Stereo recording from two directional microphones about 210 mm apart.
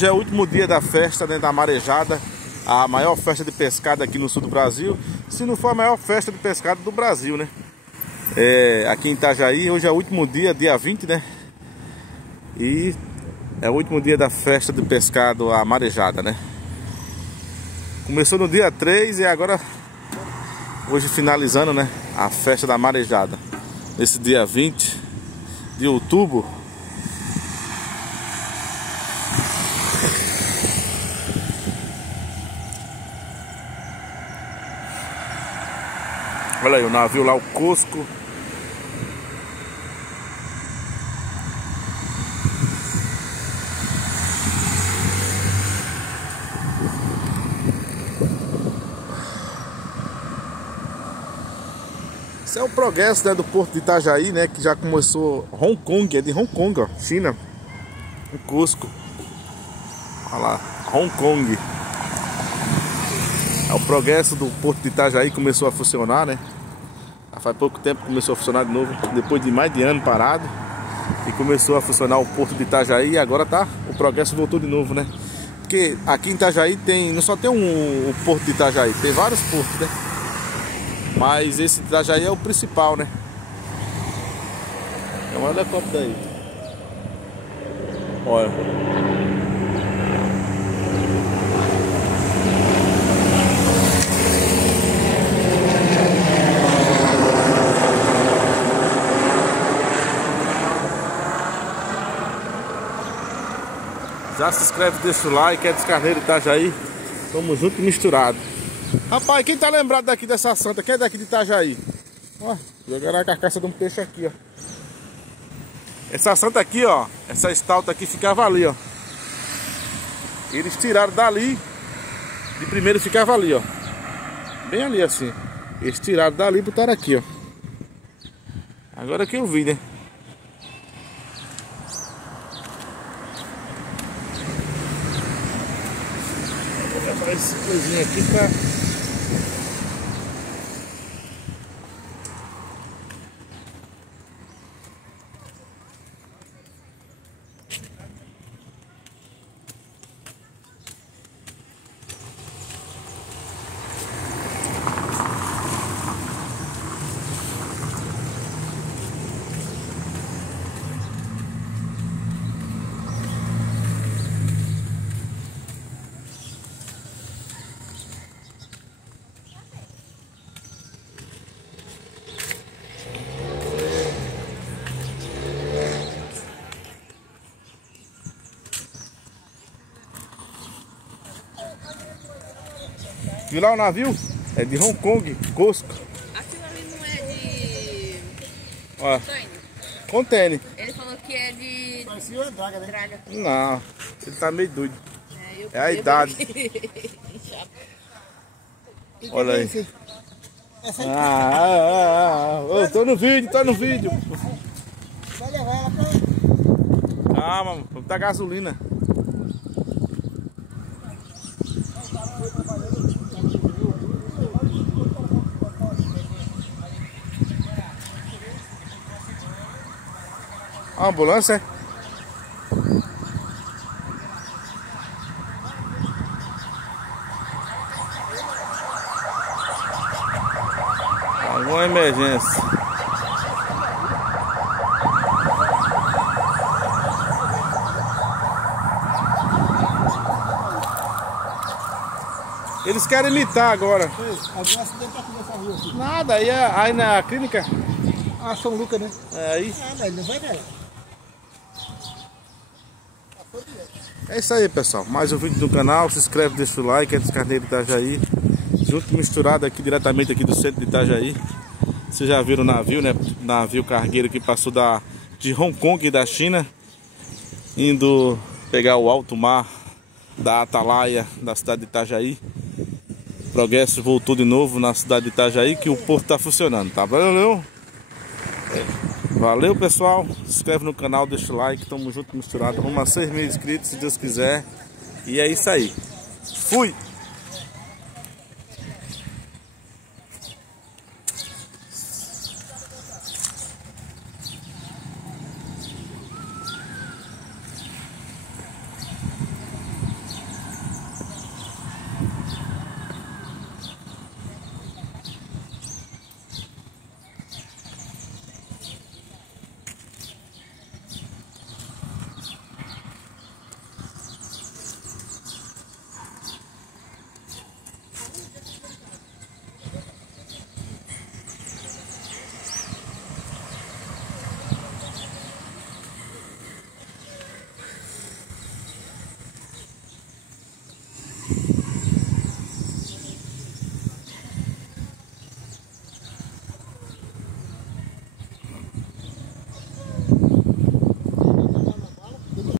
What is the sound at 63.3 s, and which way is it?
Vehicle, 45° left (ahead or behind).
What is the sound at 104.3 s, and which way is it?
Speech, 5° left (ahead or behind).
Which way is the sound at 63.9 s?
15° left (ahead or behind).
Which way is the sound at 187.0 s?
45° left (ahead or behind).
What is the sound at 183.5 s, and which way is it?
Speech, 10° left (ahead or behind).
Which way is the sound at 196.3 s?
40° left (ahead or behind).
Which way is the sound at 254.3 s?
20° left (ahead or behind).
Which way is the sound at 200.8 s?
25° left (ahead or behind).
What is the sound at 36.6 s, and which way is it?
Speech, 10° left (ahead or behind).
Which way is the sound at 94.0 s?
45° left (ahead or behind).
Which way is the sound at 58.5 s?
20° left (ahead or behind).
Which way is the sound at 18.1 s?
15° left (ahead or behind).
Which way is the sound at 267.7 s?
30° left (ahead or behind).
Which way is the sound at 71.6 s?
15° left (ahead or behind).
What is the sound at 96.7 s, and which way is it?
Vehicle, 25° left (ahead or behind).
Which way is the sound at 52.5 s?
20° right (ahead or behind).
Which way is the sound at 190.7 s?
50° left (ahead or behind).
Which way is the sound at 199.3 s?
10° left (ahead or behind).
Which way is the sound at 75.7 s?
20° left (ahead or behind).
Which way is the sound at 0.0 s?
25° left (ahead or behind).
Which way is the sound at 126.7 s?
25° left (ahead or behind).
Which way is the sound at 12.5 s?
15° left (ahead or behind).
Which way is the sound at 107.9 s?
10° left (ahead or behind).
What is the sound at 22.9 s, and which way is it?
Speech, 20° left (ahead or behind).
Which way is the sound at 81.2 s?
25° left (ahead or behind).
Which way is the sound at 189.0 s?
15° left (ahead or behind).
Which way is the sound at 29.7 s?
30° left (ahead or behind).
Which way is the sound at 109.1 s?
30° left (ahead or behind).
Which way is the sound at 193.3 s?
20° left (ahead or behind).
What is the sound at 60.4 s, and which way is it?
Speech, 20° left (ahead or behind).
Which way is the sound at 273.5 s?
30° left (ahead or behind).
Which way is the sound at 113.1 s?
30° left (ahead or behind).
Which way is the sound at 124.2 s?
5° left (ahead or behind).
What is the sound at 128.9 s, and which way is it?
Speech, 5° left (ahead or behind).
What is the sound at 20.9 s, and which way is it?
Speech, 20° left (ahead or behind).